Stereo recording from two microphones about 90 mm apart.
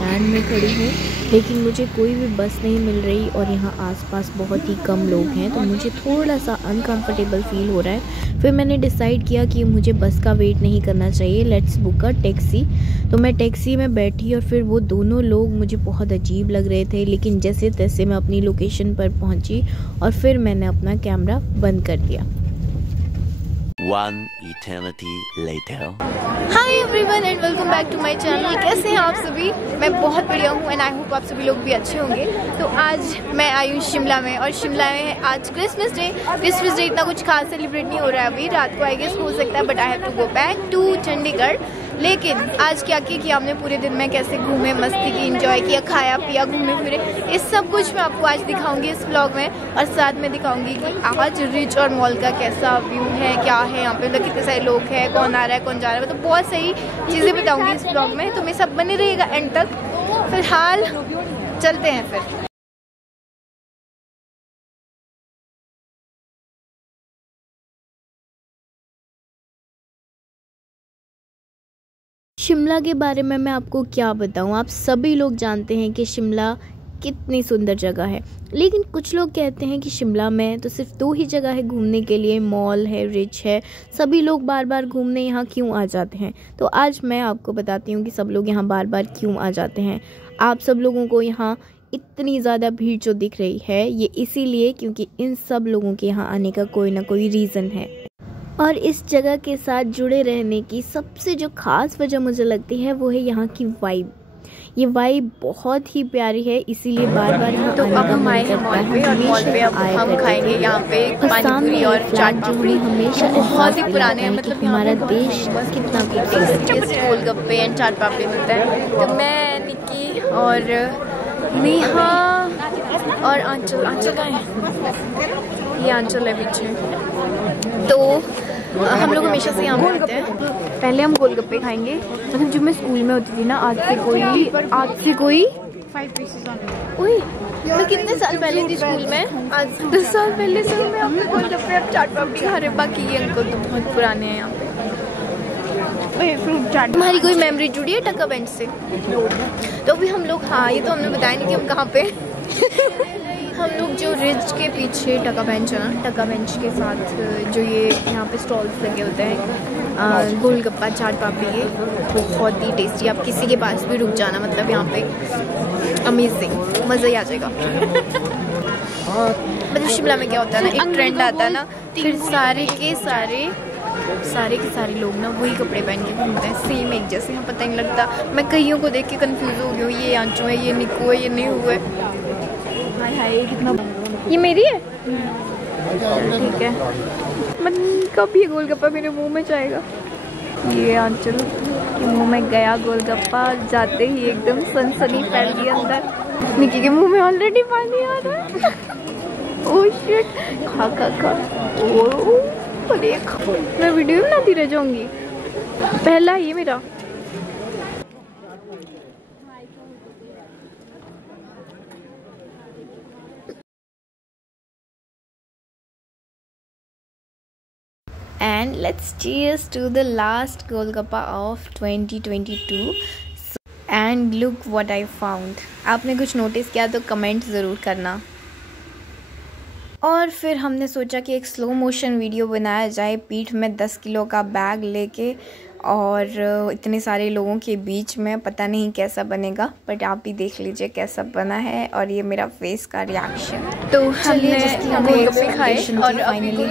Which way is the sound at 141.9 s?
15° left (ahead or behind).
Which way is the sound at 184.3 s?
Centre (ahead or behind).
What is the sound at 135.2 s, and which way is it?
A woman's voice, 20° left (ahead or behind).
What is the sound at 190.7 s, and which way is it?
A woman's voice, 20° left (ahead or behind).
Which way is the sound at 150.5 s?
15° left (ahead or behind).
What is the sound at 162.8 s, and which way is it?
A woman's voice, 15° left (ahead or behind).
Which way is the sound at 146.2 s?
20° right (ahead or behind).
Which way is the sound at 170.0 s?
15° left (ahead or behind).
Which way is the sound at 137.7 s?
15° left (ahead or behind).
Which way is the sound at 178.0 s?
5° left (ahead or behind).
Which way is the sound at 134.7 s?
20° left (ahead or behind).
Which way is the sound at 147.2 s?
15° left (ahead or behind).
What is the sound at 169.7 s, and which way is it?
Chatter, 5° left (ahead or behind).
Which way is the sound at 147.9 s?
5° left (ahead or behind).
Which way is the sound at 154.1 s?
20° left (ahead or behind).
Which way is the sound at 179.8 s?
15° left (ahead or behind).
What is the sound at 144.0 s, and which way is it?
A woman's voice, 25° left (ahead or behind).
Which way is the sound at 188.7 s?
15° right (ahead or behind).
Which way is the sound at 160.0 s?
15° left (ahead or behind).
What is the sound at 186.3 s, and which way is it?
Speech, 20° left (ahead or behind).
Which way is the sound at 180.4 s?
15° left (ahead or behind).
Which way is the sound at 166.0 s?
20° left (ahead or behind).